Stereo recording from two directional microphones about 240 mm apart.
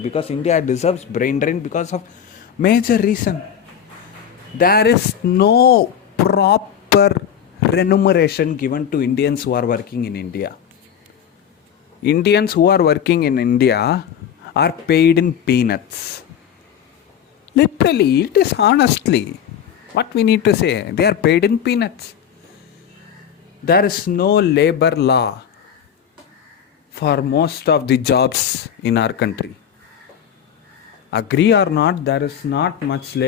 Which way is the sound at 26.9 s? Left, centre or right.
Left.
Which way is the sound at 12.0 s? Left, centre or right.
Left.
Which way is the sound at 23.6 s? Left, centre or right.
Left.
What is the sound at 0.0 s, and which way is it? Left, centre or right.
A man's voice, left.